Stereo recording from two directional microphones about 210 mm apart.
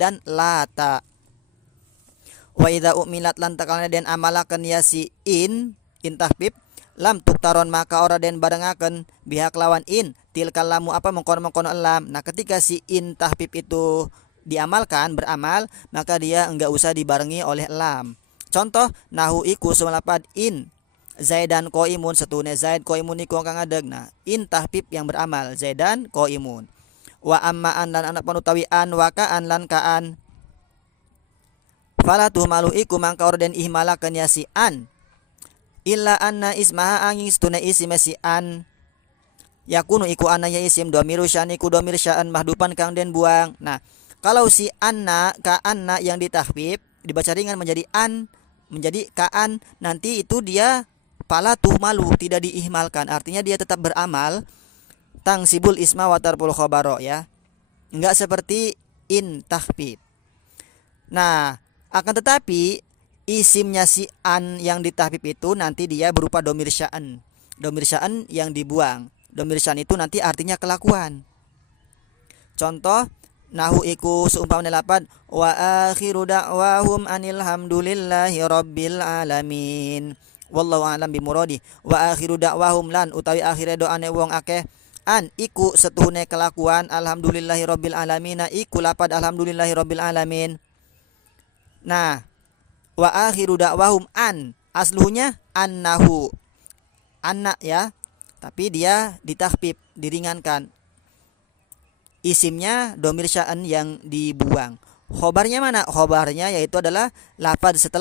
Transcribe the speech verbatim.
dan Lata. Wa idza umilat lan takalna den amalakeun ya si in in tahbib lam tuktaron maka ora den barengakeun bihak lawan in tilkal lamu apa mengkono-mengkono lam. Nah ketika si in tahbib itu diamalkan beramal maka dia enggak usah dibarengi oleh lam. Contoh nahu iku sumalapad in Zaidan qaimun setune Zaid qaimun iku kang ngadeg. Nah in tahbib yang beramal Zaidan qaimun. Wa ammaan lan anak panutawi an wa kaan lan kaan fala tuhmalu iku mangka ora den ihmalakeun ya si an illa anna ismaha angin setune isim si an yakunu iku anna ya isim dhamiru sya'an iku dhamir sya'an mahdupan kang den buang. Nah kalau si anna ka anna yang ditahbib dibaca ringan menjadi an menjadi kaan nanti itu dia fala tuhmalu tidak diihmalkan, artinya dia tetap beramal tang sibul isma wa tarful khabaro ya, enggak seperti in tahbib. Nah akan tetapi isimnya si an yang ditahbib itu nanti dia berupa domir sya'an. Domir sya'an yang dibuang. Domir sya'an itu nanti artinya kelakuan. Contoh nahu iku seumpamana lapad wa akhiru da'wahum anil hamdulillahi rabbil alamin. Wallahu a'lam bimuradi. Wa akhiru da'wahum lan utawi akhire doane wong akeh an iku setuhune kelakuan alhamdulillahi rabbil alamin iku lapad alhamdulillahi rabbil alamin. Nah, wa akhiru da'wahum an asluhnya annahu anak ya, tapi dia ditahbib diringankan. Isimnya domir sya'an yang dibuang. Khobarnya mana? Khobarnya yaitu adalah lafaz setelah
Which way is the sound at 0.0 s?
50° left (ahead or behind).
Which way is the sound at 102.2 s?
50° left (ahead or behind).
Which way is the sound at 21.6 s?
50° left (ahead or behind).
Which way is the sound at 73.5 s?
50° left (ahead or behind).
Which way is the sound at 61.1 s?
50° left (ahead or behind).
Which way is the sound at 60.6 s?
55° left (ahead or behind).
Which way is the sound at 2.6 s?
50° left (ahead or behind).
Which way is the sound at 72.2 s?
50° left (ahead or behind).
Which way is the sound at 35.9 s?
50° left (ahead or behind).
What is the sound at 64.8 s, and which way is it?
Speech, 50° left (ahead or behind).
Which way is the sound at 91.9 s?
50° left (ahead or behind).